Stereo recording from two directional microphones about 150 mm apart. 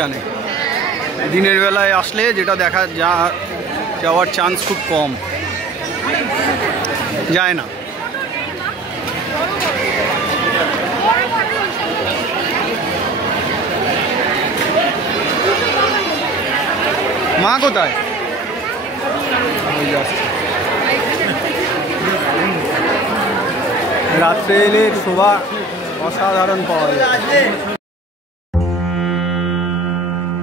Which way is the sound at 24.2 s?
20° left (ahead or behind).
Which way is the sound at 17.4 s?
30° left (ahead or behind).